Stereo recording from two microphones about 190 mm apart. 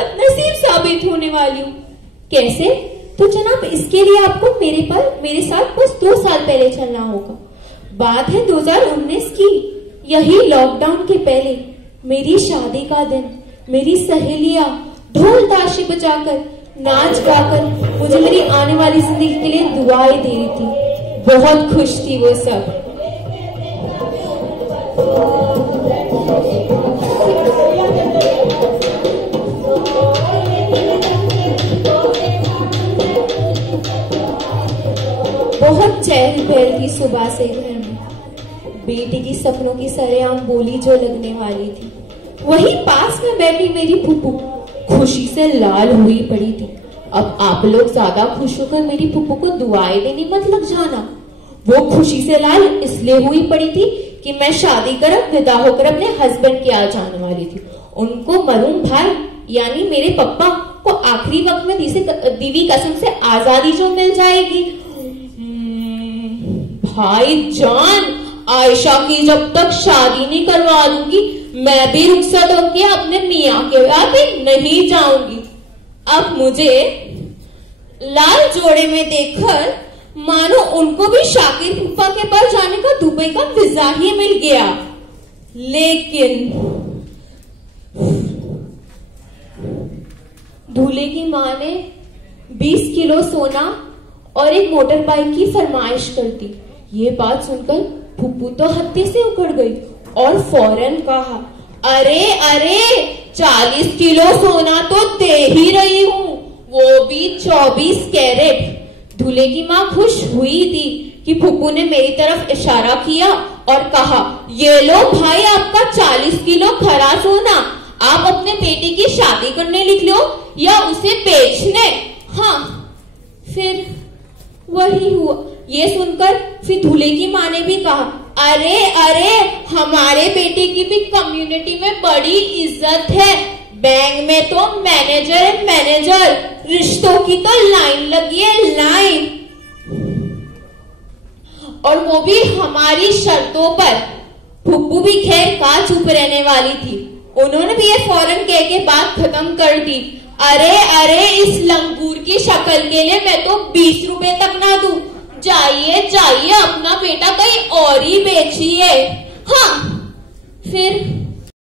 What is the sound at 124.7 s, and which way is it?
A woman's voice, 35° right (ahead or behind).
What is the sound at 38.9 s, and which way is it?
Music, 35° right (ahead or behind).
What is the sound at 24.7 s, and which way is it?
Music, 35° right (ahead or behind).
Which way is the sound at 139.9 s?
35° right (ahead or behind).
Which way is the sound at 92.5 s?
35° right (ahead or behind).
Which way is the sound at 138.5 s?
35° right (ahead or behind).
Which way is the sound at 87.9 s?
30° right (ahead or behind).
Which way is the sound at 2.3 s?
35° right (ahead or behind).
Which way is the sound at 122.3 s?
35° right (ahead or behind).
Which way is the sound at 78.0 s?
30° right (ahead or behind).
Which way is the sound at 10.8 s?
40° right (ahead or behind).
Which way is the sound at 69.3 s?
30° right (ahead or behind).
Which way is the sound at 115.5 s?
35° right (ahead or behind).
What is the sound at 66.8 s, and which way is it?
A woman's voice, 35° right (ahead or behind).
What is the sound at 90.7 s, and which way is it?
A woman's voice, 30° right (ahead or behind).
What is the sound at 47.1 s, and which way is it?
A woman's voice, 35° right (ahead or behind).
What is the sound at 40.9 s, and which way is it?
A woman's voice, 25° right (ahead or behind).